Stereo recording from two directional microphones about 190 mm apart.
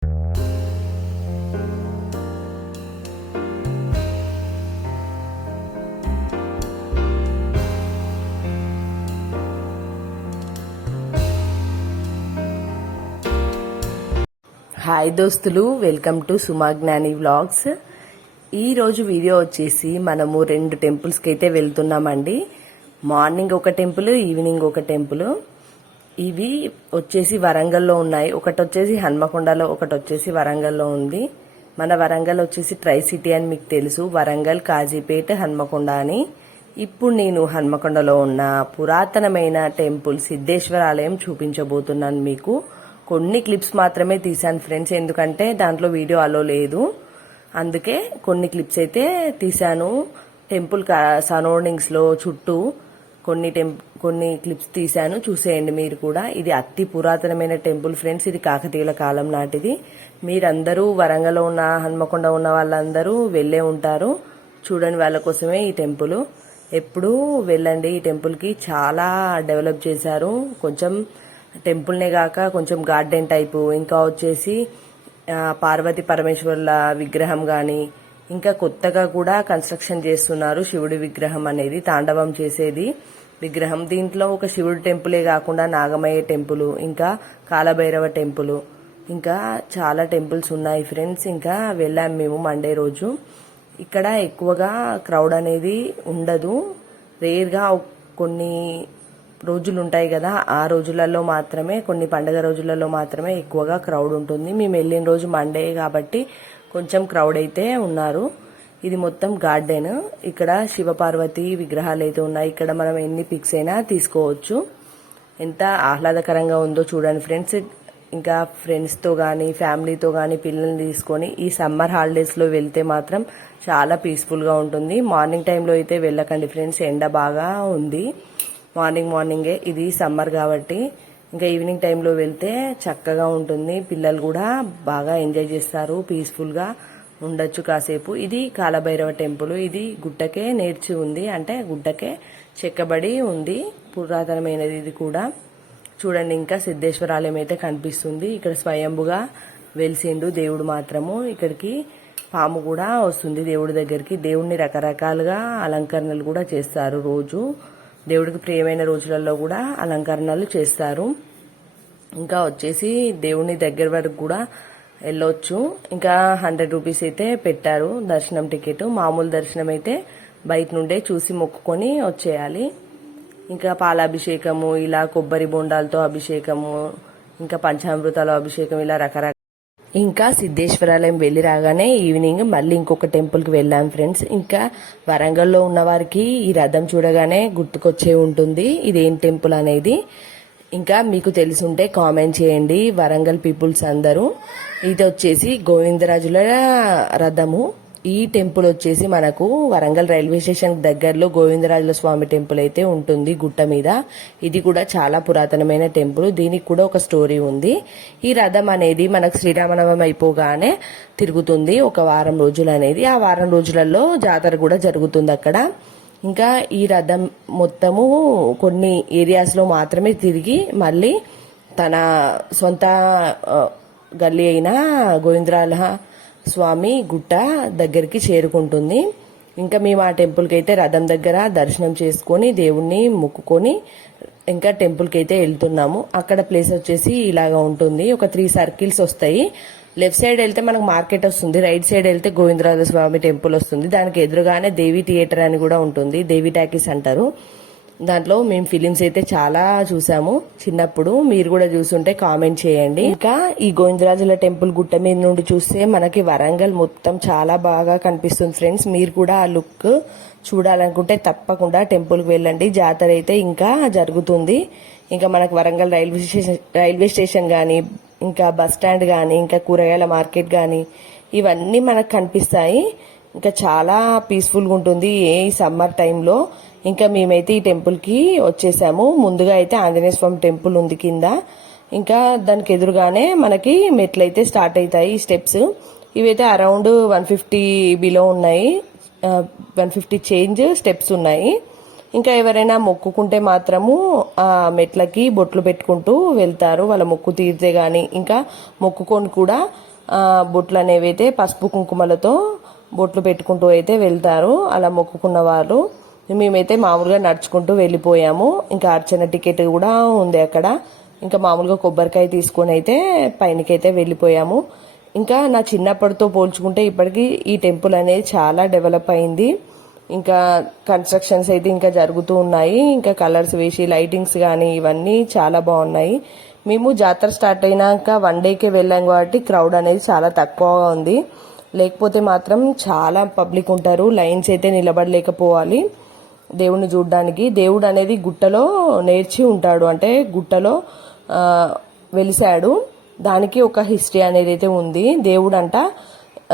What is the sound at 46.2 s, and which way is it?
A woman's voice, 10° right (ahead or behind).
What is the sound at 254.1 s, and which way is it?
A woman's voice, 35° right (ahead or behind).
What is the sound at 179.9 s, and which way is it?
A woman's voice, 50° right (ahead or behind).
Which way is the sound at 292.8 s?
15° right (ahead or behind).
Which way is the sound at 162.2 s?
10° right (ahead or behind).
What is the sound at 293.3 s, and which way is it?
A woman's voice, 30° right (ahead or behind).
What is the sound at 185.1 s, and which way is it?
A woman's voice, 40° right (ahead or behind).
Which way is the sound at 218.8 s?
40° right (ahead or behind).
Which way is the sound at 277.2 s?
35° right (ahead or behind).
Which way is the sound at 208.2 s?
40° right (ahead or behind).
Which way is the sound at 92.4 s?
10° right (ahead or behind).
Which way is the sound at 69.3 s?
10° right (ahead or behind).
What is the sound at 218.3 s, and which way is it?
Speech, 25° right (ahead or behind).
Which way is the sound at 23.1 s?
15° right (ahead or behind).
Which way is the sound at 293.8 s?
15° right (ahead or behind).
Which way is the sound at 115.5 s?
10° right (ahead or behind).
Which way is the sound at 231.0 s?
40° right (ahead or behind).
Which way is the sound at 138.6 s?
10° right (ahead or behind).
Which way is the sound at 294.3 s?
30° right (ahead or behind).